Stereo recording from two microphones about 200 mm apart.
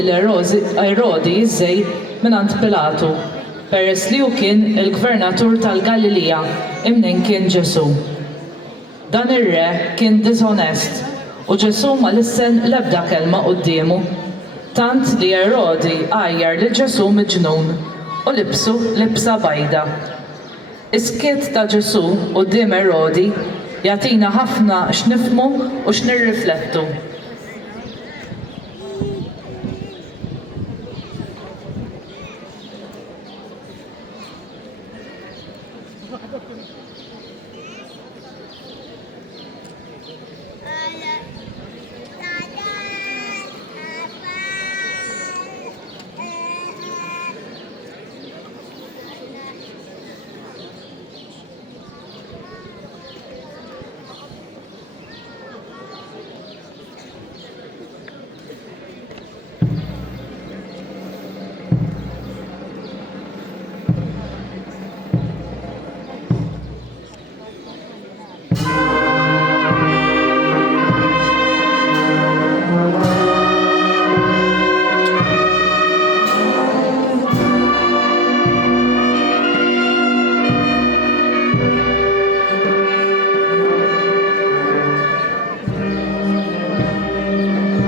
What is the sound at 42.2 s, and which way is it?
Child singing, 50° left (ahead or behind).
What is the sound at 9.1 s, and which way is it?
A man's voice, 25° right (ahead or behind).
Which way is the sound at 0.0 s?
25° right (ahead or behind).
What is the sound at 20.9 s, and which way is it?
A man's voice, 25° right (ahead or behind).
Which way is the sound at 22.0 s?
25° right (ahead or behind).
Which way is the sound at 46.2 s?
40° left (ahead or behind).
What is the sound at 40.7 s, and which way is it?
Child singing, 55° left (ahead or behind).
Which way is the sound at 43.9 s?
45° left (ahead or behind).